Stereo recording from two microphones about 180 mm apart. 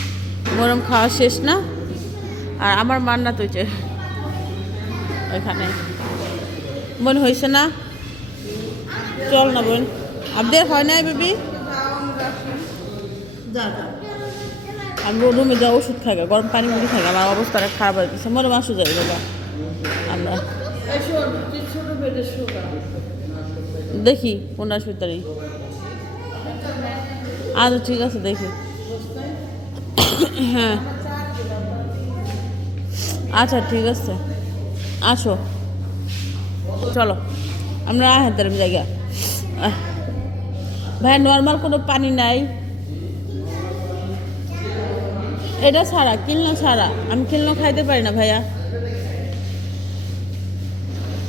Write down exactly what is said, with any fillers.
গরম খাওয়া শেষ না, আর আমার মান্না তো যে এখানে বোন হয়েছে না, চল না বোন, আপনাদের হয় নাই বেবি, আমি রুমে যা ওষুধ খাই, গরম পানি মুড়ি খাই, আমার অবস্থাটা খারাপ হয়ে গেছে, মনে মাসু যাই বাবা। আমরা দেখি কোনটা সুতারি, আচ্ছা ঠিক আছে দেখি, হ্যাঁ আচ্ছা ঠিক আছে, আসো চলো আমরা হাতের জায়গা। ভাই নর্মাল কোনো পানি নাই, এটা ছাড়া কিলনো ছাড়া, আমি কিলনো খাইতে পারি না ভাইয়া।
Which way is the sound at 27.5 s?
30° left (ahead or behind).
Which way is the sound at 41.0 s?
45° left (ahead or behind).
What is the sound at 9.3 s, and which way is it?
Speech, 40° left (ahead or behind).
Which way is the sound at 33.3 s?
20° left (ahead or behind).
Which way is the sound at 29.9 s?
30° left (ahead or behind).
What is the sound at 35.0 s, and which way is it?
A woman's voice, 40° left (ahead or behind).